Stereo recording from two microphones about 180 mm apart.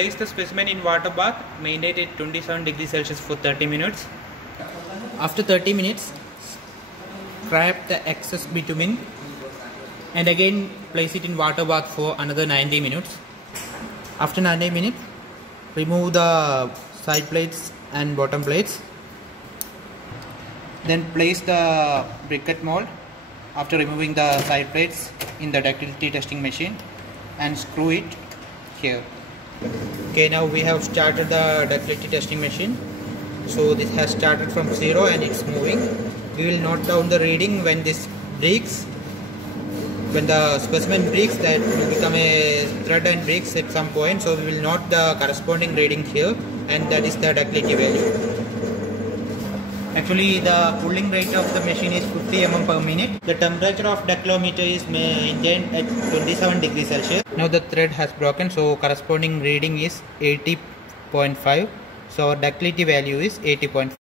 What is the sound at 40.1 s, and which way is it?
Speech, 40° right (ahead or behind).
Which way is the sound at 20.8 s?
55° right (ahead or behind).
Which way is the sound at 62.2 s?
70° left (ahead or behind).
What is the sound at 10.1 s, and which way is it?
Speech, 25° right (ahead or behind).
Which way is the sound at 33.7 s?
40° right (ahead or behind).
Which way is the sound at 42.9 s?
35° right (ahead or behind).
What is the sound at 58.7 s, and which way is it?
A man's voice, 60° left (ahead or behind).